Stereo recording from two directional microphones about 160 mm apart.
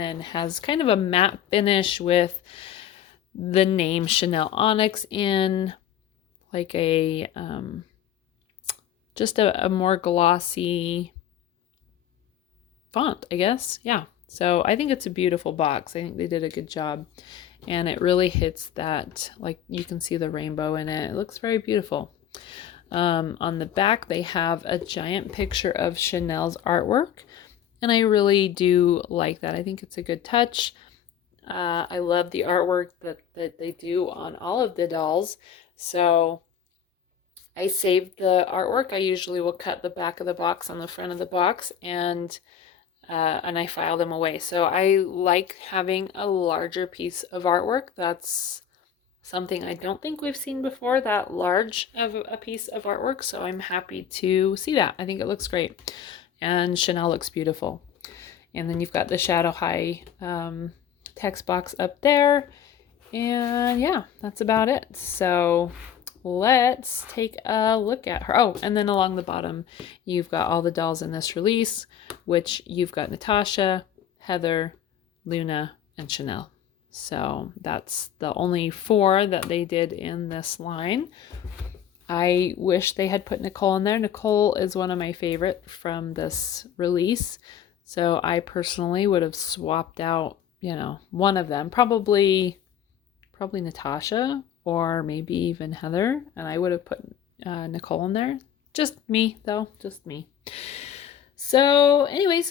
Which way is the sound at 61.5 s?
20° left (ahead or behind).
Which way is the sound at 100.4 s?
40° left (ahead or behind).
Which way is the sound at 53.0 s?
35° left (ahead or behind).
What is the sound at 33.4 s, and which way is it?
Speech, 35° left (ahead or behind).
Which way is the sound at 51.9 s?
75° left (ahead or behind).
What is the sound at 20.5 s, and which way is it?
Speech, 25° left (ahead or behind).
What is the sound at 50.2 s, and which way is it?
Speech, 5° left (ahead or behind).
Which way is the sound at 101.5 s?
25° left (ahead or behind).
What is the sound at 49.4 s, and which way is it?
Speech, 40° left (ahead or behind).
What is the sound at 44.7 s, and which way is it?
Speech, 45° left (ahead or behind).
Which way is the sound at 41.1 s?
30° left (ahead or behind).